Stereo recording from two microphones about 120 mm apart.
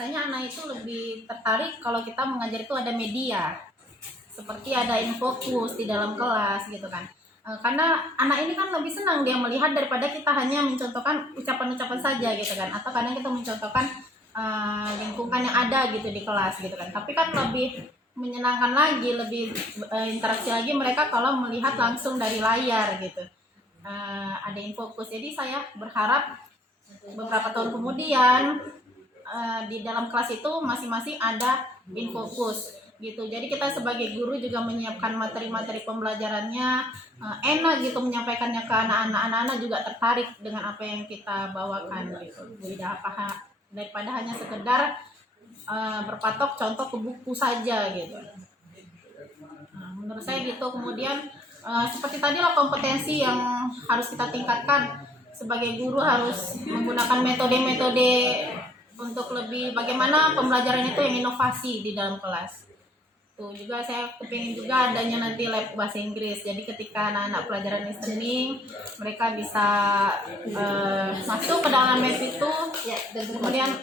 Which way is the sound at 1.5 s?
15° right (ahead or behind).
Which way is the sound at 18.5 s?
15° right (ahead or behind).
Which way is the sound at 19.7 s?
15° right (ahead or behind).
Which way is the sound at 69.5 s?
15° right (ahead or behind).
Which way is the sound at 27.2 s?
15° right (ahead or behind).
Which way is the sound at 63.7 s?
15° right (ahead or behind).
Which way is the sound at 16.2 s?
15° right (ahead or behind).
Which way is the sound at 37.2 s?
15° right (ahead or behind).